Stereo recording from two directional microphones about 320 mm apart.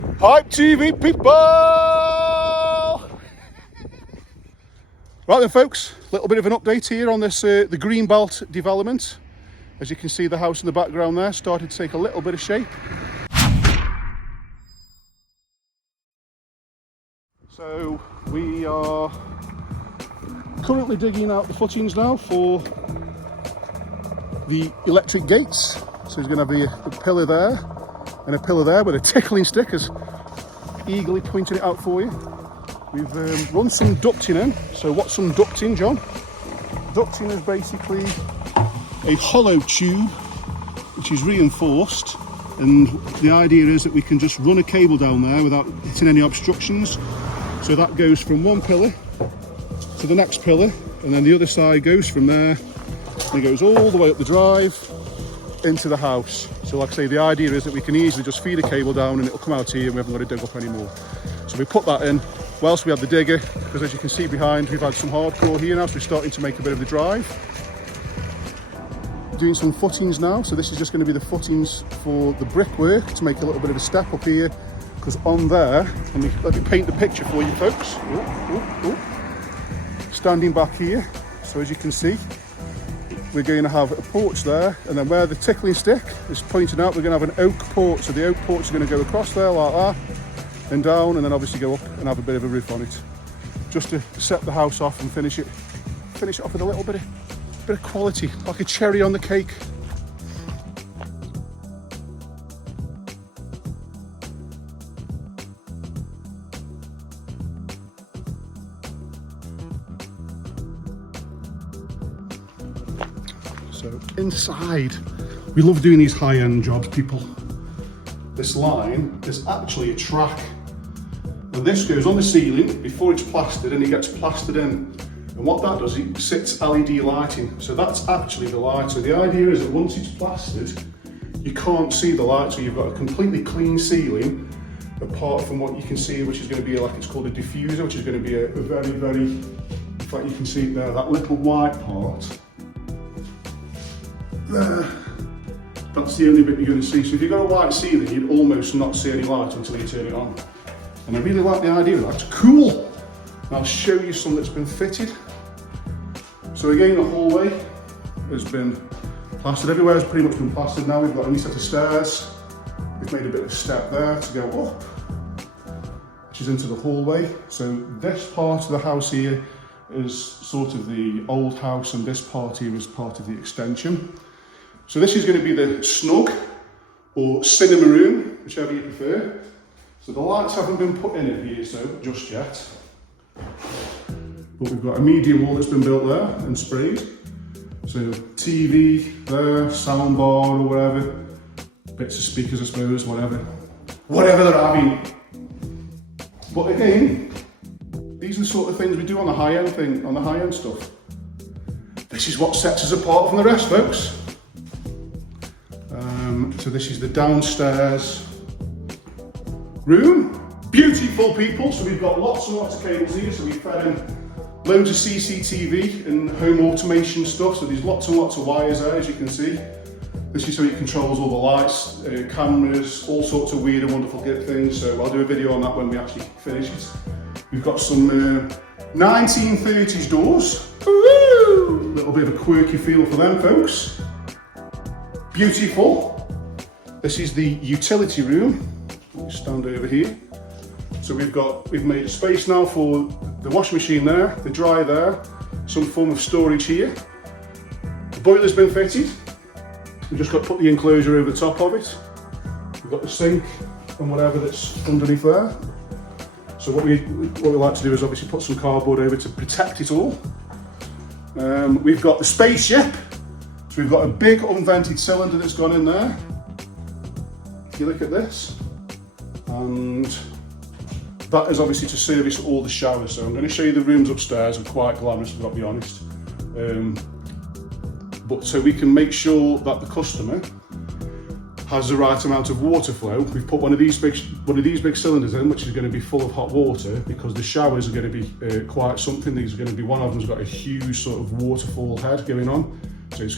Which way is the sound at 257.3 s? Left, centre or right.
Centre.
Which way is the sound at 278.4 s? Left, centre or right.
Centre.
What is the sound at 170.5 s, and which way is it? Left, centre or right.
Speech, centre.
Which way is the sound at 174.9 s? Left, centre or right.
Centre.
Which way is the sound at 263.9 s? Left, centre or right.
Centre.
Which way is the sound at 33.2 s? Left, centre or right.
Right.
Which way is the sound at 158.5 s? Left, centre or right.
Centre.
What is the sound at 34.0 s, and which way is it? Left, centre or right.
Speech, centre.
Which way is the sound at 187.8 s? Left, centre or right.
Centre.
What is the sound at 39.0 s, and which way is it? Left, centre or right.
Speech, left.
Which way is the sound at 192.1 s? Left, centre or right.
Centre.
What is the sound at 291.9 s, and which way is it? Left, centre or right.
Speech, centre.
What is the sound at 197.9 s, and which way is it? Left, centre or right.
Speech, centre.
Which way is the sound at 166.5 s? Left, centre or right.
Centre.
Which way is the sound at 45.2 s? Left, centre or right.
Left.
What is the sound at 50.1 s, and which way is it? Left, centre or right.
Speech, left.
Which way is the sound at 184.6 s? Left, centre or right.
Centre.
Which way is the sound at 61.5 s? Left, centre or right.
Centre.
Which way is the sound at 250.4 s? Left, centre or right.
Centre.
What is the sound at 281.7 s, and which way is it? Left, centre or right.
Speech, centre.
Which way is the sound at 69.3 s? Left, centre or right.
Centre.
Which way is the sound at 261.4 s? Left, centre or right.
Centre.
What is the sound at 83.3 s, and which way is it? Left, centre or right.
Speech, centre.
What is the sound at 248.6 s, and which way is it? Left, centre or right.
Speech, centre.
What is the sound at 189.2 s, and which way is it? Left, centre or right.
Mantra, centre.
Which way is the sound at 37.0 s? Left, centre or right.
Centre.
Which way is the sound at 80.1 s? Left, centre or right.
Centre.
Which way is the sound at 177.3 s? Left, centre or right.
Centre.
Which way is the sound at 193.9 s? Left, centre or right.
Centre.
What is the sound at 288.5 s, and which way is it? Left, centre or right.
Speech, centre.